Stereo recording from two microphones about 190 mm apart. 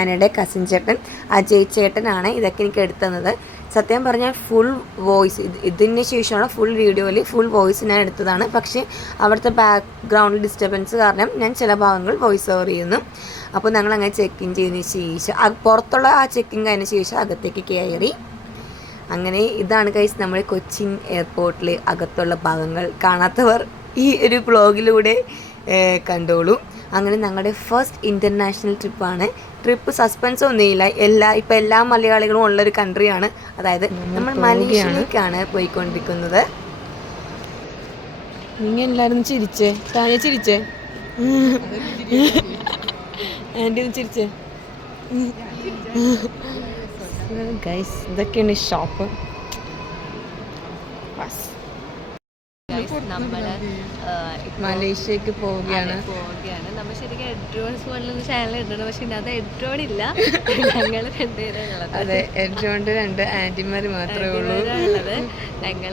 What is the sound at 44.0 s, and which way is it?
Speech, 30° left (ahead or behind).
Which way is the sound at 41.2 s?
15° left (ahead or behind).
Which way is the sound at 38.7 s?
20° left (ahead or behind).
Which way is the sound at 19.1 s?
20° left (ahead or behind).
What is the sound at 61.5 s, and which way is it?
Speech, 20° right (ahead or behind).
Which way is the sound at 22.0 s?
15° left (ahead or behind).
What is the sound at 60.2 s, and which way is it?
Speech, 20° right (ahead or behind).